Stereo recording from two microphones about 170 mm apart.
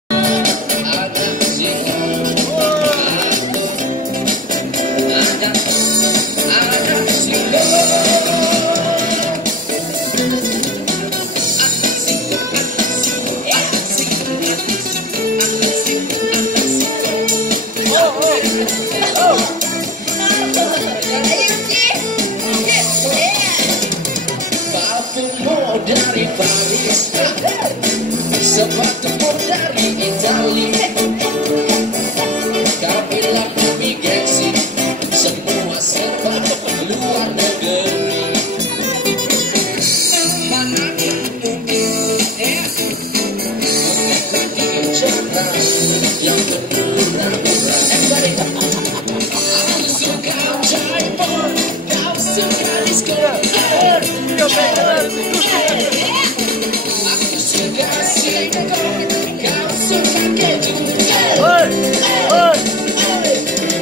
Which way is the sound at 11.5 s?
50° right (ahead or behind).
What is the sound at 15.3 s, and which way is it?
Music, 55° right (ahead or behind).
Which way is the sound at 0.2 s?
50° right (ahead or behind).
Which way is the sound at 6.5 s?
55° right (ahead or behind).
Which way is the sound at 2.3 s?
50° right (ahead or behind).